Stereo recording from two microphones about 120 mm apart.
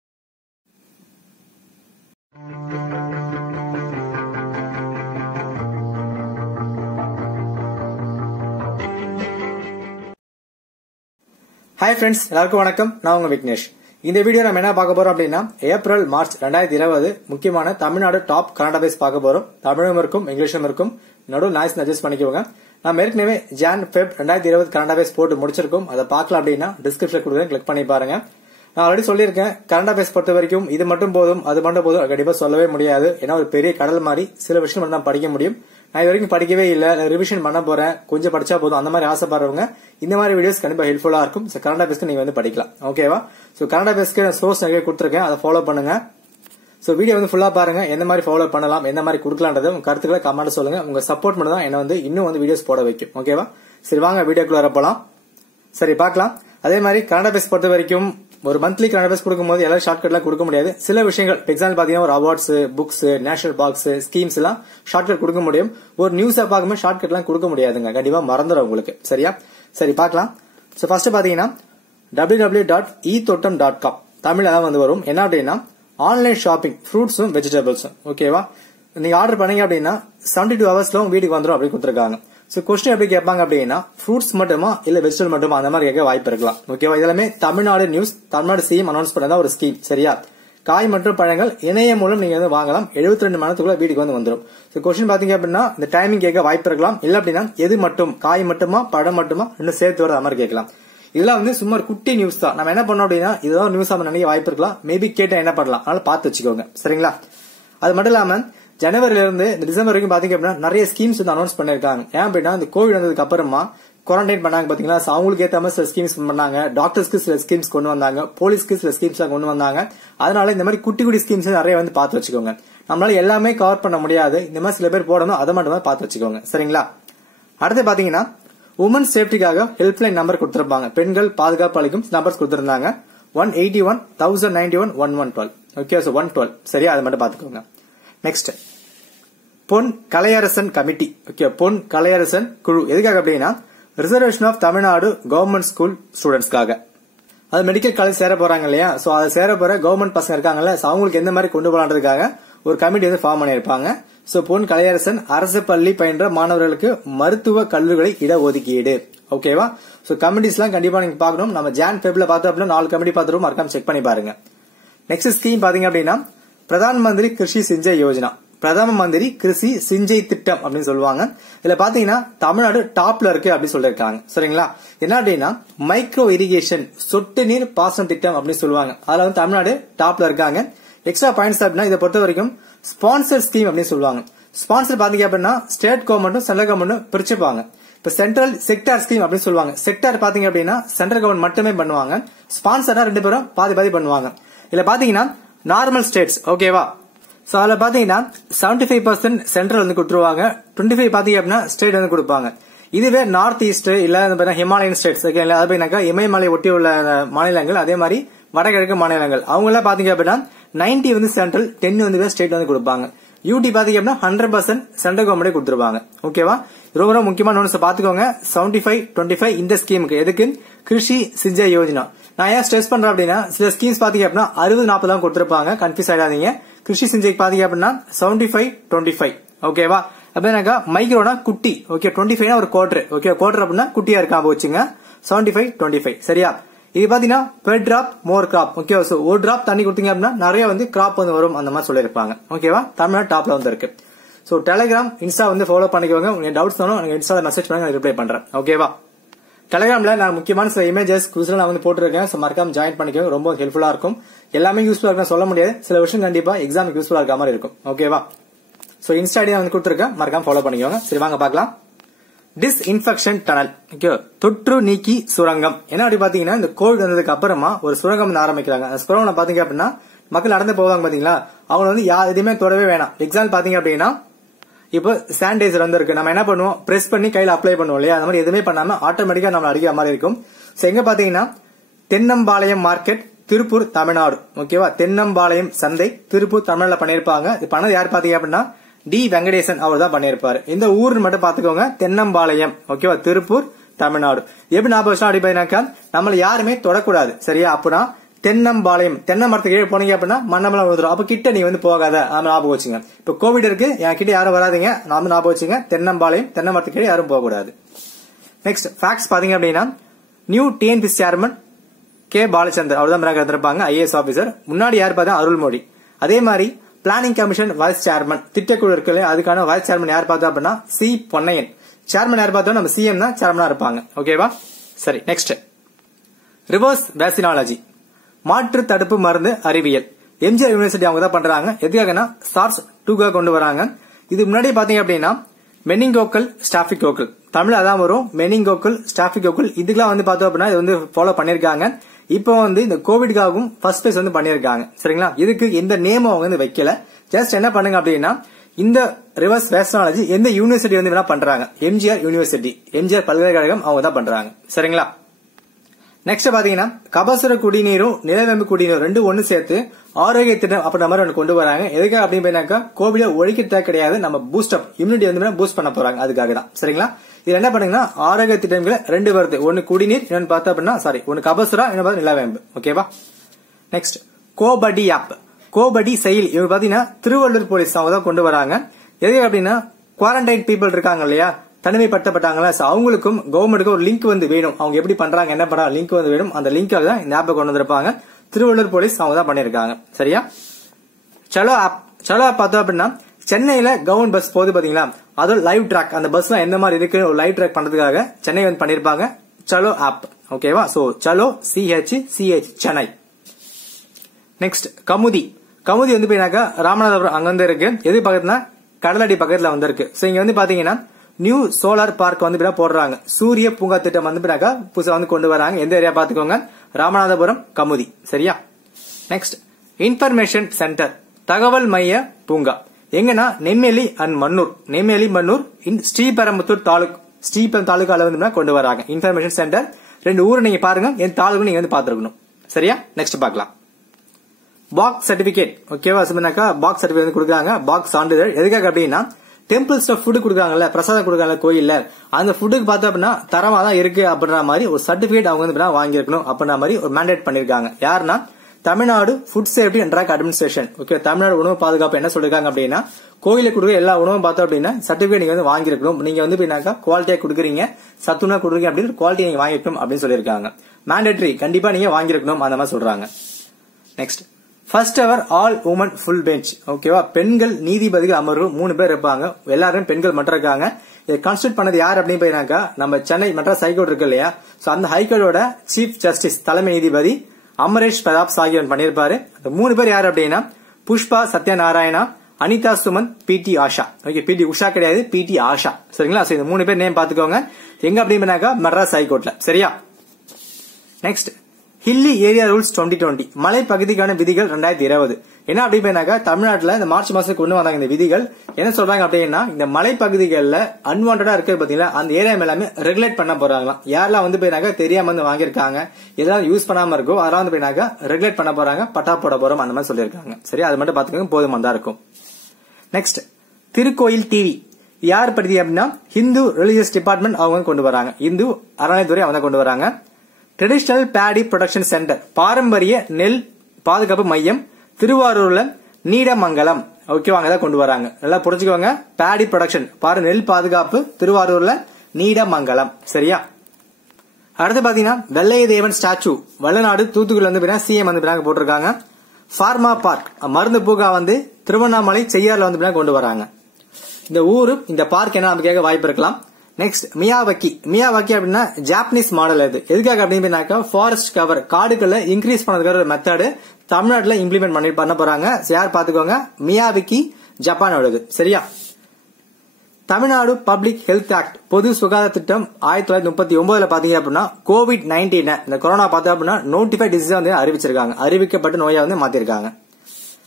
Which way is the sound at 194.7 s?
20° left (ahead or behind).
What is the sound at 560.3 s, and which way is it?
Speech, 30° left (ahead or behind).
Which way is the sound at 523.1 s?
15° left (ahead or behind).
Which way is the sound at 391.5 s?
15° left (ahead or behind).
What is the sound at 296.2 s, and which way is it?
Speech, 30° left (ahead or behind).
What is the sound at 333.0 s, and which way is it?
Speech, 20° left (ahead or behind).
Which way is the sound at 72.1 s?
25° left (ahead or behind).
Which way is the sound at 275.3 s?
20° left (ahead or behind).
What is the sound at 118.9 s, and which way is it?
Speech, 30° left (ahead or behind).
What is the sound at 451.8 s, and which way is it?
Speech, 35° left (ahead or behind).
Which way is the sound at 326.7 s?
5° left (ahead or behind).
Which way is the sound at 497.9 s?
30° left (ahead or behind).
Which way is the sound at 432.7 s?
5° left (ahead or behind).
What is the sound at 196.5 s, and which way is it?
Speech, centre (ahead or behind).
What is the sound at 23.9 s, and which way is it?
Speech, 30° left (ahead or behind).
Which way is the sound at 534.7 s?
15° left (ahead or behind).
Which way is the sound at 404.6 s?
10° left (ahead or behind).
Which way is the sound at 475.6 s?
20° left (ahead or behind).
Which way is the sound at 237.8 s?
20° left (ahead or behind).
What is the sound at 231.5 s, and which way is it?
Speech, 30° left (ahead or behind).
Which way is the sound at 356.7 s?
25° left (ahead or behind).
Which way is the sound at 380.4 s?
25° left (ahead or behind).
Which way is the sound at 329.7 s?
10° left (ahead or behind).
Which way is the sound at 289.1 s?
5° left (ahead or behind).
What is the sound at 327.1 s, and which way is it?
A man's voice, 15° left (ahead or behind).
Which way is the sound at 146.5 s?
Centre (ahead or behind).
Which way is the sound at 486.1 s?
15° left (ahead or behind).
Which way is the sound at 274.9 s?
5° left (ahead or behind).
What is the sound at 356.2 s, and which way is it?
Speech, 20° left (ahead or behind).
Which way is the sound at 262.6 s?
15° left (ahead or behind).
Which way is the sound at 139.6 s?
25° left (ahead or behind).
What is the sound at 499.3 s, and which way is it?
Speech, 25° left (ahead or behind).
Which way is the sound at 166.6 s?
25° left (ahead or behind).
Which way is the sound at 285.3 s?
25° left (ahead or behind).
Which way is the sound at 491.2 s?
15° left (ahead or behind).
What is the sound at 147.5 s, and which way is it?
Speech, 30° left (ahead or behind).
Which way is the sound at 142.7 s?
30° left (ahead or behind).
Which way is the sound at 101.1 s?
40° left (ahead or behind).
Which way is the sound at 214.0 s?
25° left (ahead or behind).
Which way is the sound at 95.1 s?
30° left (ahead or behind).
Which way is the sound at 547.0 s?
25° left (ahead or behind).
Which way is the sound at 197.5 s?
20° left (ahead or behind).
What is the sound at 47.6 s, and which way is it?
Speech, 30° left (ahead or behind).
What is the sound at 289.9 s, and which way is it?
Speech, 30° left (ahead or behind).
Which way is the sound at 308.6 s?
20° left (ahead or behind).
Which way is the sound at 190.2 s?
35° left (ahead or behind).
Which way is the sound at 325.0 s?
Centre (ahead or behind).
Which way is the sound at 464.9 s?
15° left (ahead or behind).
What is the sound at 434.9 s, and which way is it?
Speech, 15° left (ahead or behind).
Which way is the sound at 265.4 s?
20° left (ahead or behind).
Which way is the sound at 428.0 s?
25° left (ahead or behind).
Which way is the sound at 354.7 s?
5° left (ahead or behind).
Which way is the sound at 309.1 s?
20° left (ahead or behind).